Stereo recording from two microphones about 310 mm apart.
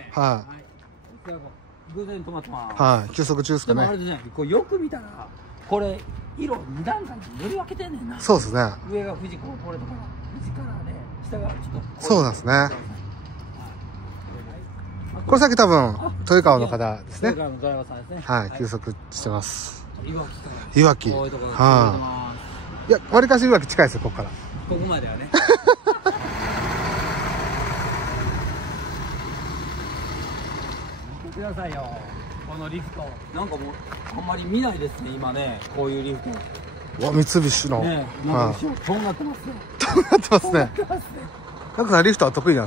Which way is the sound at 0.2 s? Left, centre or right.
Right.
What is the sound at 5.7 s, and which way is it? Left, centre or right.
Speech, centre.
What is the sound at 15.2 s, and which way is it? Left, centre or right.
Speech, centre.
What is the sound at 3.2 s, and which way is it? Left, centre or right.
Speech, right.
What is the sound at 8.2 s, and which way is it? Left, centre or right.
Speech, centre.